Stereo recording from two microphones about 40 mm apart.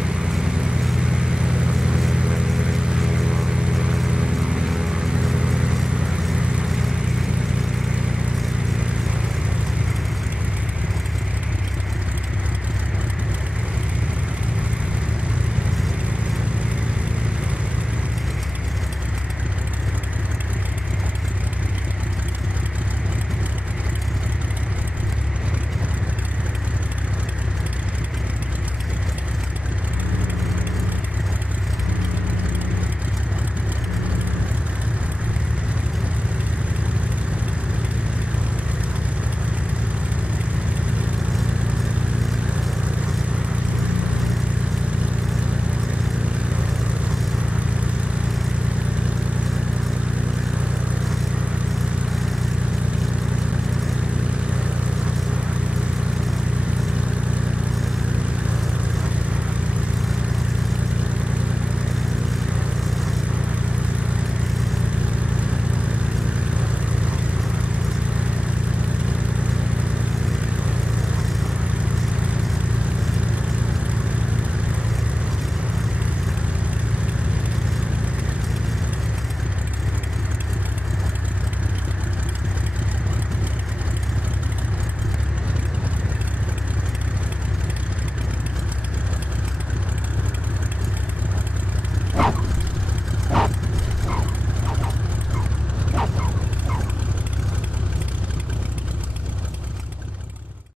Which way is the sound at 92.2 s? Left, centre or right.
Right.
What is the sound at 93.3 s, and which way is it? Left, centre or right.
Vehicle, centre.